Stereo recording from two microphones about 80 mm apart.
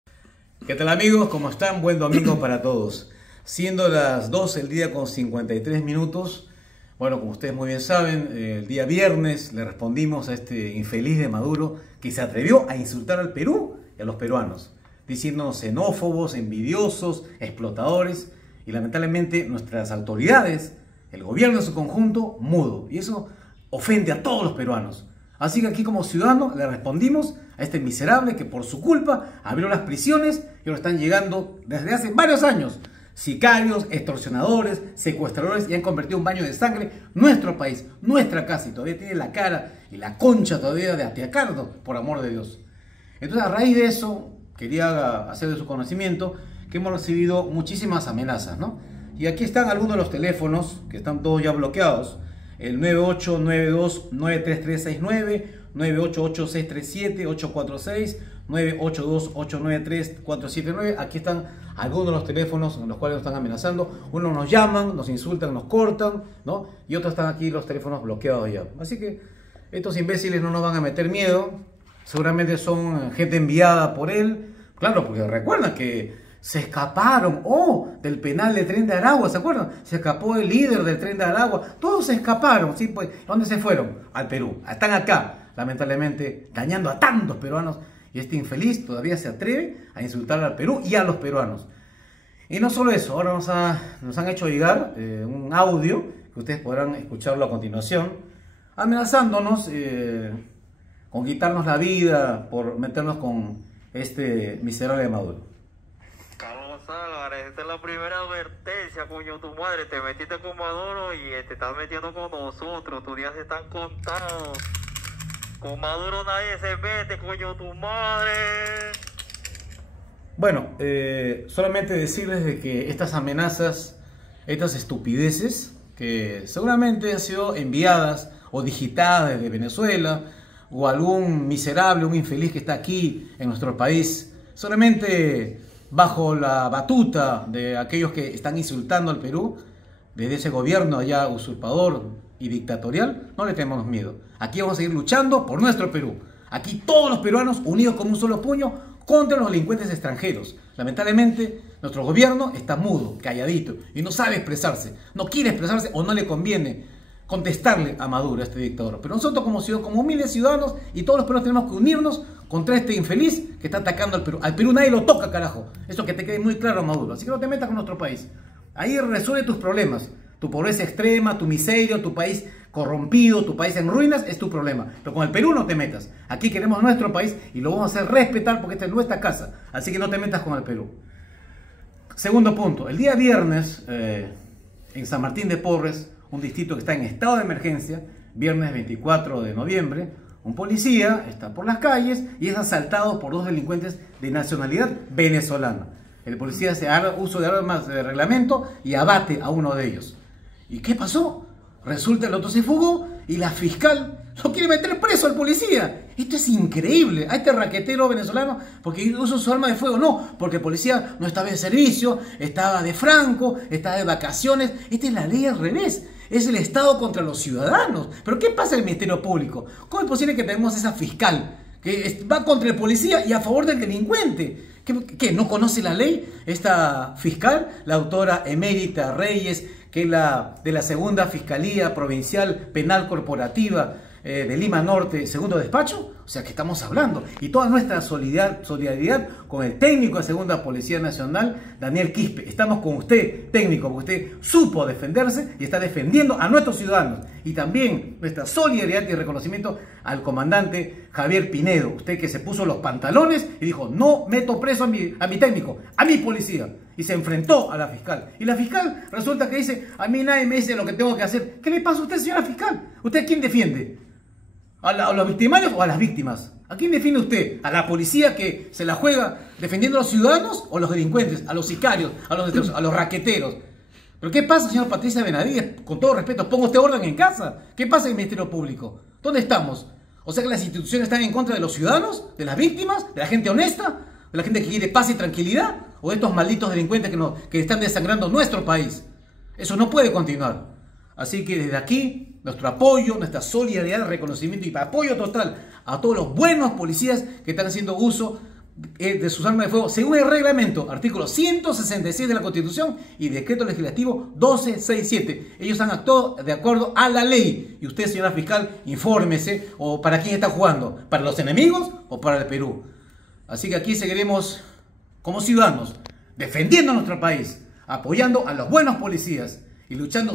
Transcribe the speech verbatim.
¿Qué tal amigos? ¿Cómo están? Buen domingo para todos. Siendo las doce del día con cincuenta y tres minutos, bueno, como ustedes muy bien saben, el día viernes le respondimos a este infeliz de Maduro que se atrevió a insultar al Perú y a los peruanos, diciéndonos xenófobos, envidiosos, explotadores, y lamentablemente nuestras autoridades, el gobierno en su conjunto, mudo, y eso ofende a todos los peruanos. Así que aquí como ciudadanos le respondimos a este miserable que por su culpa abrió las prisiones y ahora están llegando desde hace varios años sicarios, extorsionadores, secuestradores y han convertido en un baño de sangre nuestro país, nuestra casa, y todavía tiene la cara y la concha todavía de Atiacardo, por amor de Dios. Entonces a raíz de eso quería hacer de su conocimiento que hemos recibido muchísimas amenazas, ¿no? Y aquí están algunos de los teléfonos que están todos ya bloqueados. El nueve ocho nueve dos nueve tres tres seis nueve, nueve ocho ocho seis tres siete ocho cuatro seis, nueve ocho dos ocho nueve tres cuatro siete nueve. Aquí están algunos de los teléfonos en los cuales nos están amenazando. Unos nos llaman, nos insultan, nos cortan, ¿no? Y otros están aquí los teléfonos bloqueados ya. Así que estos imbéciles no nos van a meter miedo. Seguramente son gente enviada por él. Claro, porque recuerdan que se escaparon, oh, del penal del Tren de Aragua, ¿se acuerdan? Se escapó el líder del Tren de Aragua, todos se escaparon, ¿sí? Pues, ¿dónde se fueron? Al Perú, están acá, lamentablemente, dañando a tantos peruanos, y este infeliz todavía se atreve a insultar al Perú y a los peruanos. Y no solo eso, ahora nos, ha, nos han hecho llegar eh, un audio, que ustedes podrán escucharlo a continuación, amenazándonos eh, con quitarnos la vida por meternos con este miserable de Maduro. Álvarez, esta es la primera advertencia, coño, tu madre, te metiste con Maduro y te estás metiendo con nosotros, tus días están contados. Con Maduro nadie se mete, coño, tu madre. Bueno, eh, solamente decirles de que estas amenazas, estas estupideces, que seguramente han sido enviadas o digitadas desde Venezuela, o algún miserable, un infeliz que está aquí en nuestro país, solamente bajo la batuta de aquellos que están insultando al Perú, desde ese gobierno allá usurpador y dictatorial, no le tenemos miedo. Aquí vamos a seguir luchando por nuestro Perú. Aquí todos los peruanos unidos con un solo puño contra los delincuentes extranjeros. Lamentablemente, nuestro gobierno está mudo, calladito, y no sabe expresarse. No quiere expresarse o no le conviene contestarle a Maduro, a este dictador. Pero nosotros como, como humildes ciudadanos y todos los peruanos tenemos que unirnos contra este infeliz que está atacando al Perú. Al Perú nadie lo toca, carajo. Eso que te quede muy claro, Maduro. Así que no te metas con nuestro país. Ahí resuelve tus problemas. Tu pobreza extrema, tu miseria, tu país corrompido, tu país en ruinas, es tu problema. Pero con el Perú no te metas. Aquí queremos nuestro país y lo vamos a hacer respetar porque esta es nuestra casa. Así que no te metas con el Perú. Segundo punto. El día viernes, eh, en San Martín de Porres, un distrito que está en estado de emergencia, viernes veinticuatro de noviembre, un policía está por las calles y es asaltado por dos delincuentes de nacionalidad venezolana. El policía hace uso de armas de reglamento y abate a uno de ellos. ¿Y qué pasó? Resulta que el otro se fugó y la fiscal lo quiere meter preso al policía. Esto es increíble. A este raquetero venezolano, porque usó su arma de fuego. No, porque el policía no estaba en servicio, estaba de Franco, estaba de vacaciones. Esta es la ley al revés. Es el Estado contra los ciudadanos. ¿Pero qué pasa en el Ministerio Público? ¿Cómo es posible que tenemos esa fiscal que va contra el policía y a favor del delincuente? ¿Qué, qué, no conoce la ley? Esta fiscal, la doctora Emérita Reyes, que es la de la segunda Fiscalía Provincial Penal Corporativa eh, de Lima Norte, segundo despacho, o sea que estamos hablando. Y toda nuestra solidaridad, solidaridad con el técnico de segunda Policía Nacional, Daniel Quispe. Estamos con usted, técnico, porque usted supo defenderse y está defendiendo a nuestros ciudadanos. Y también nuestra solidaridad y reconocimiento al comandante Javier Pinedo, usted que se puso los pantalones y dijo, no meto preso a mi, a mi técnico, a mi policía. Y se enfrentó a la fiscal. Y la fiscal resulta que dice, a mí nadie me dice lo que tengo que hacer. ¿Qué le pasa a usted, señora fiscal? ¿Usted a quién defiende? ¿A, la, a los victimarios o a las víctimas? ¿A quién defiende usted? ¿A la policía que se la juega defendiendo a los ciudadanos o a los delincuentes? ¿A los sicarios? ¿A los, a los raqueteros? ¿Pero qué pasa, señora Patricia Benavides? Con todo respeto, ponga usted orden en casa. ¿Qué pasa en el Ministerio Público? ¿Dónde estamos? O sea que las instituciones están en contra de los ciudadanos, de las víctimas, de la gente honesta, de la gente que quiere paz y tranquilidad, o de estos malditos delincuentes que, nos, que están desangrando nuestro país. Eso no puede continuar. Así que desde aquí, nuestro apoyo, nuestra solidaridad, reconocimiento y apoyo total a todos los buenos policías que están haciendo uso de sus armas de fuego según el reglamento, artículo ciento sesenta y seis de la Constitución y decreto legislativo doce sesenta y siete. Ellos han actuado de acuerdo a la ley. Y usted, señora fiscal, infórmese, o para quién está jugando, para los enemigos o para el Perú. Así que aquí seguiremos como ciudadanos, defendiendo nuestro país, apoyando a los buenos policías y luchando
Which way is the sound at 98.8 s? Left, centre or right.
Left.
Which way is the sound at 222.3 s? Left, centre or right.
Centre.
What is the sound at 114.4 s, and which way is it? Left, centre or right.
Typing, left.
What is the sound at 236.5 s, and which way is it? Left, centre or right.
Speech, centre.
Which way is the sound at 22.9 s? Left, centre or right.
Centre.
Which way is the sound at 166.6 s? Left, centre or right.
Centre.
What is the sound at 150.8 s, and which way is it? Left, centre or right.
A man's voice, centre.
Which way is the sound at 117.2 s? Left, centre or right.
Left.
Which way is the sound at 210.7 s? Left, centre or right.
Centre.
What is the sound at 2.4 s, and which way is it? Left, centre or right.
A man's voice, left.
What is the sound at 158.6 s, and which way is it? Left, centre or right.
A man's voice, centre.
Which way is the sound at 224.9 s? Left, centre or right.
Centre.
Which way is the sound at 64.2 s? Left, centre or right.
Left.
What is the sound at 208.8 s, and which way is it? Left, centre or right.
A man's voice, centre.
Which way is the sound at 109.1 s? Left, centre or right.
Left.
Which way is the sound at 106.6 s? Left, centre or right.
Left.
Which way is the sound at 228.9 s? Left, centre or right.
Centre.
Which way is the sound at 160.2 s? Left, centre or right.
Centre.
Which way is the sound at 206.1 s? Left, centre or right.
Centre.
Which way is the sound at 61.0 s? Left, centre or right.
Left.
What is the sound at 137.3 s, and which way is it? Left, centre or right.
A man's voice, centre.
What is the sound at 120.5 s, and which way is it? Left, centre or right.
A man's voice, left.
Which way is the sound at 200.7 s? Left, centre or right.
Centre.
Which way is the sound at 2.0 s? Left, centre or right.
Centre.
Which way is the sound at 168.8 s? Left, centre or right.
Centre.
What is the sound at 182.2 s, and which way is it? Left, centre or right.
A man's voice, centre.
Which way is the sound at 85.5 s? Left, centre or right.
Centre.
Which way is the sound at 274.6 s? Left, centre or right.
Centre.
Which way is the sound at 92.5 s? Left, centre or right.
Centre.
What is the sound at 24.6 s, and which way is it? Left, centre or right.
A man's voice, centre.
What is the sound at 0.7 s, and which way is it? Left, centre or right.
A man's voice, centre.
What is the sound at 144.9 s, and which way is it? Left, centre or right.
A man's voice, centre.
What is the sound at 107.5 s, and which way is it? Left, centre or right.
A man's voice, left.